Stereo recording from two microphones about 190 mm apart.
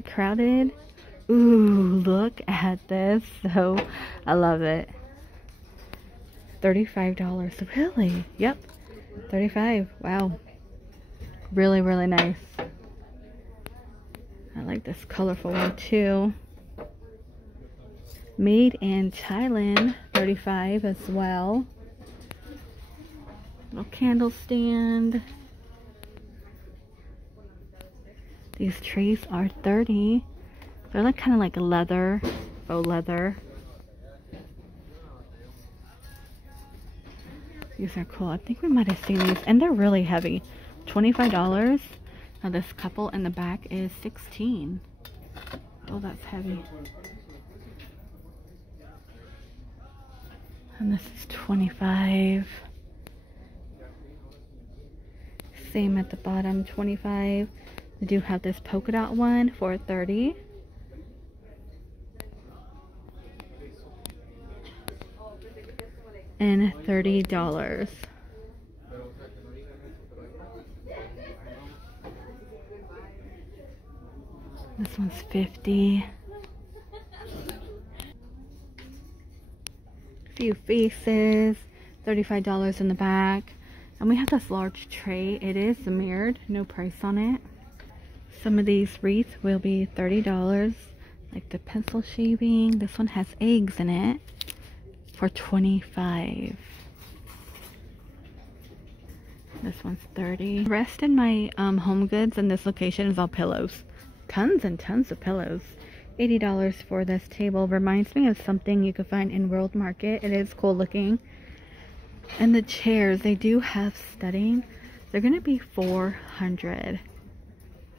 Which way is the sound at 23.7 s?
10° right (ahead or behind).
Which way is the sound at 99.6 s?
10° left (ahead or behind).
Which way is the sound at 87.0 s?
15° right (ahead or behind).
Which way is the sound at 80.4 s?
10° right (ahead or behind).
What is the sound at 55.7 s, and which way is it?
Speech, 5° right (ahead or behind).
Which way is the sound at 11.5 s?
Centre (ahead or behind).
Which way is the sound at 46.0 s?
10° left (ahead or behind).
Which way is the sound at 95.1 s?
5° left (ahead or behind).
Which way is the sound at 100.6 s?
5° right (ahead or behind).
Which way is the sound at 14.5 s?
5° right (ahead or behind).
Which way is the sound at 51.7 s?
5° right (ahead or behind).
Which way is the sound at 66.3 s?
5° right (ahead or behind).